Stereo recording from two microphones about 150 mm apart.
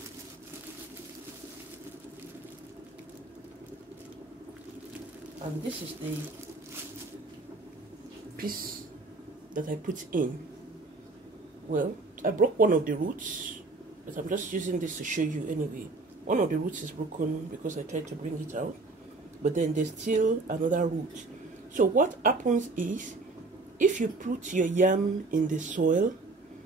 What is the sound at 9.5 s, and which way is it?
Speech, 65° right (ahead or behind).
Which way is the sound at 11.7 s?
60° right (ahead or behind).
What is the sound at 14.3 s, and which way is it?
Speech, 60° right (ahead or behind).